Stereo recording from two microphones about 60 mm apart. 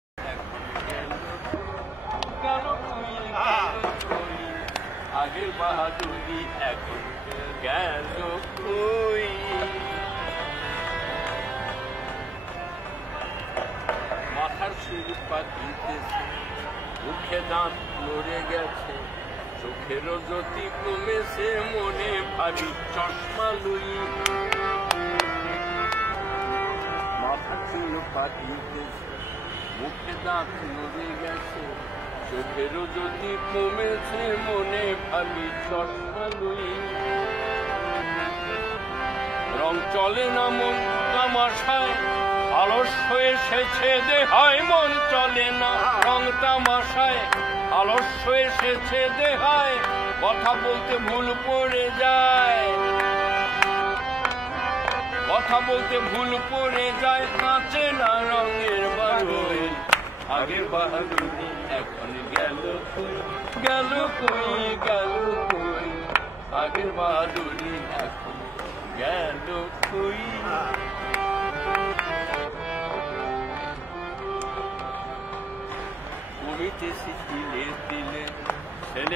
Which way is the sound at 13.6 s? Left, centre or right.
Left.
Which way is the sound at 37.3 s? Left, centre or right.
Centre.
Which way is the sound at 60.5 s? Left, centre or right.
Left.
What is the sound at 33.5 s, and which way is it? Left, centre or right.
Speech, left.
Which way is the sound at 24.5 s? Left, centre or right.
Centre.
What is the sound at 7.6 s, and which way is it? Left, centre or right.
Speech, centre.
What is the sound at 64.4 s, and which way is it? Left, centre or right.
Music, centre.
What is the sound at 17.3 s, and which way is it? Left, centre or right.
Speech, centre.